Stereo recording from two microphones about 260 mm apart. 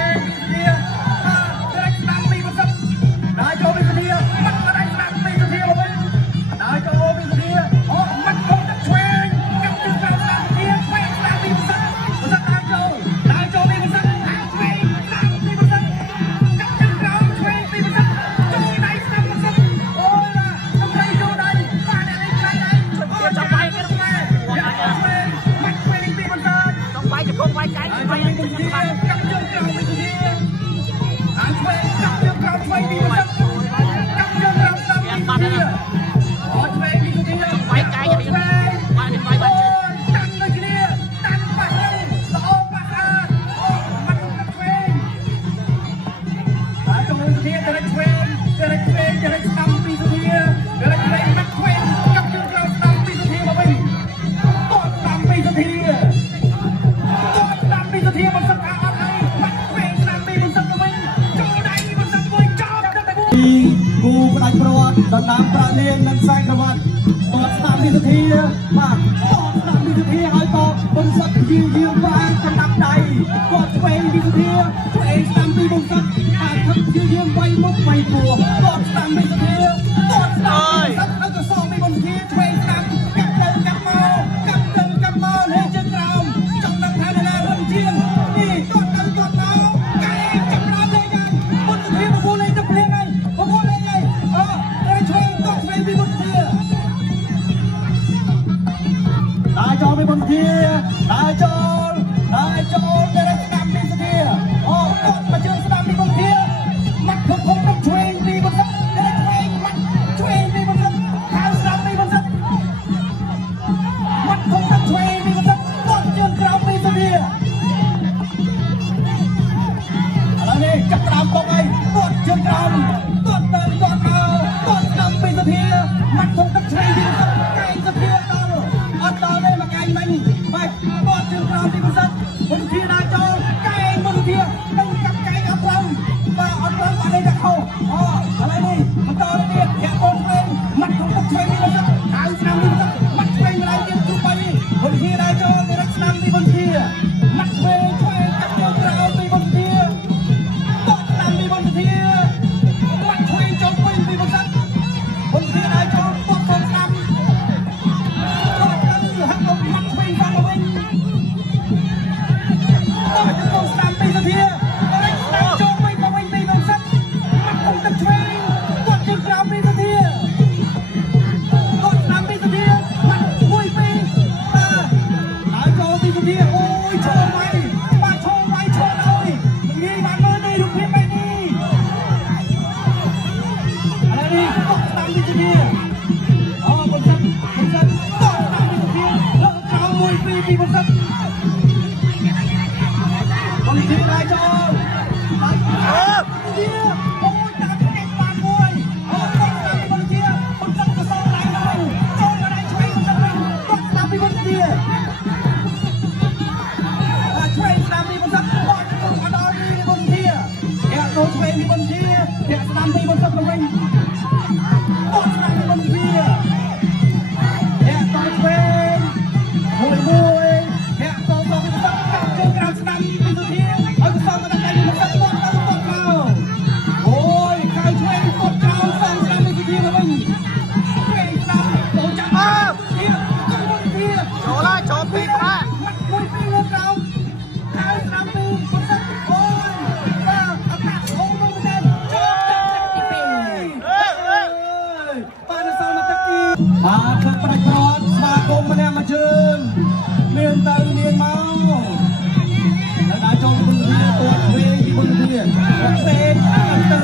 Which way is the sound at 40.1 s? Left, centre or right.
Left.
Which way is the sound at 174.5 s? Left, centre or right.
Left.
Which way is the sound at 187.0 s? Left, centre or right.
Left.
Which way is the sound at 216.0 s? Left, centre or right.
Left.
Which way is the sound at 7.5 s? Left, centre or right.
Left.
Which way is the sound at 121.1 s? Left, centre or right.
Centre.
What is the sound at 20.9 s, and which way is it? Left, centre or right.
Music, left.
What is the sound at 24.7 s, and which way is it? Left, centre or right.
Music, left.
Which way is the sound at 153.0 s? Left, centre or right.
Left.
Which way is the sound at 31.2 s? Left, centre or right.
Left.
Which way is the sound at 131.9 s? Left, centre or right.
Left.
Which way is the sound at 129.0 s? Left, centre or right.
Left.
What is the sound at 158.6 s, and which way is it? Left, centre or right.
Music, left.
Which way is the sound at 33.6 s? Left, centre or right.
Left.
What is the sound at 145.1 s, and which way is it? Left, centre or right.
Music, left.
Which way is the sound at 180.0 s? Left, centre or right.
Left.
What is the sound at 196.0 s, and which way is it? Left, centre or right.
Music, centre.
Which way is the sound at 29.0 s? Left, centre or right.
Left.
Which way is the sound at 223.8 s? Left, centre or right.
Left.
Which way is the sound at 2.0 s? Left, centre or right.
Left.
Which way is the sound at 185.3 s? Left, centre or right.
Left.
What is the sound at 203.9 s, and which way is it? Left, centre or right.
Music, left.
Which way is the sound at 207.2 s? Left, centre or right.
Left.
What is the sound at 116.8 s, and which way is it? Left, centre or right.
Music, left.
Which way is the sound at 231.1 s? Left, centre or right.
Left.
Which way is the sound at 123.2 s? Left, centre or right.
Left.